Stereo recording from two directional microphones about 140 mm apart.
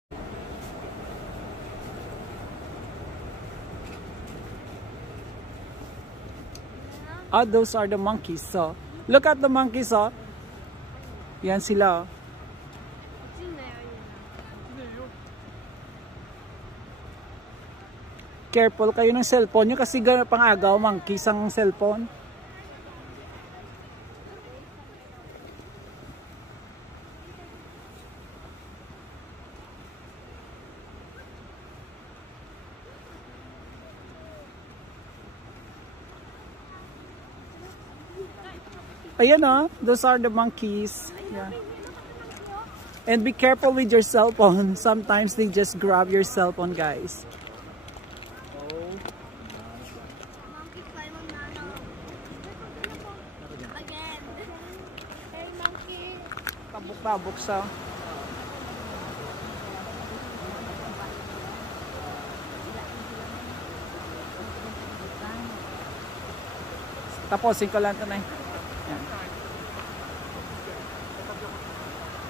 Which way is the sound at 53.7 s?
15° right (ahead or behind).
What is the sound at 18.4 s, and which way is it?
Speech, 20° right (ahead or behind).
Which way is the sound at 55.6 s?
40° left (ahead or behind).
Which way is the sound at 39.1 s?
25° right (ahead or behind).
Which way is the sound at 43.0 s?
15° right (ahead or behind).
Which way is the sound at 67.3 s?
Centre (ahead or behind).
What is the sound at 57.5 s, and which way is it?
Speech, 10° right (ahead or behind).